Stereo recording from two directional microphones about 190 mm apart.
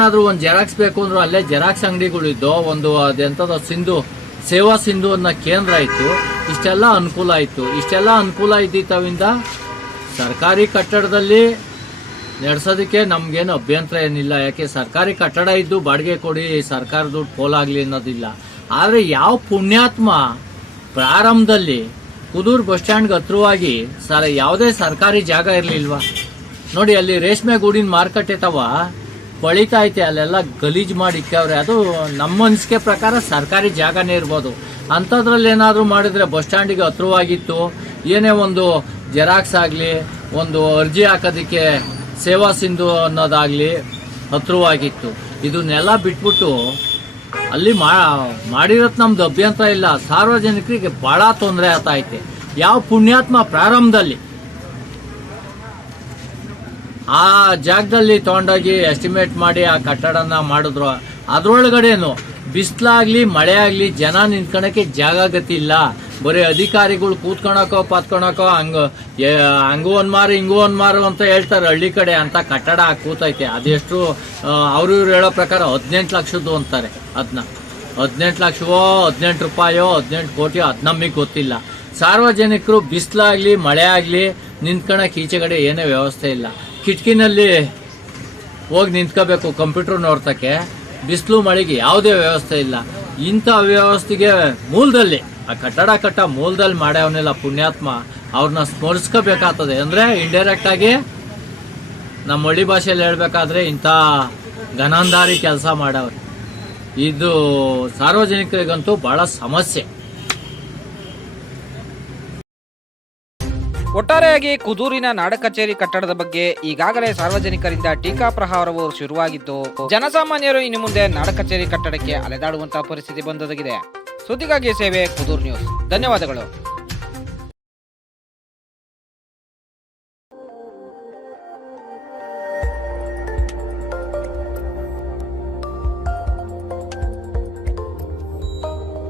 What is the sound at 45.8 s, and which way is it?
Speech, 15° right (ahead or behind).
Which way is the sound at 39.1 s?
25° right (ahead or behind).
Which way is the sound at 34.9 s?
25° right (ahead or behind).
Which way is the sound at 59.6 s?
30° right (ahead or behind).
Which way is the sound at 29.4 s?
25° right (ahead or behind).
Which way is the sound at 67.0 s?
30° right (ahead or behind).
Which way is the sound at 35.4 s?
Centre (ahead or behind).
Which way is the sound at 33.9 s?
Centre (ahead or behind).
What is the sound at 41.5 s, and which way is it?
Speech, centre (ahead or behind).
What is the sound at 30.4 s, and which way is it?
Speech, centre (ahead or behind).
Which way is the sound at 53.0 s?
25° right (ahead or behind).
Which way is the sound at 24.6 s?
30° right (ahead or behind).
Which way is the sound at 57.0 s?
30° right (ahead or behind).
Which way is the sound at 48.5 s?
30° right (ahead or behind).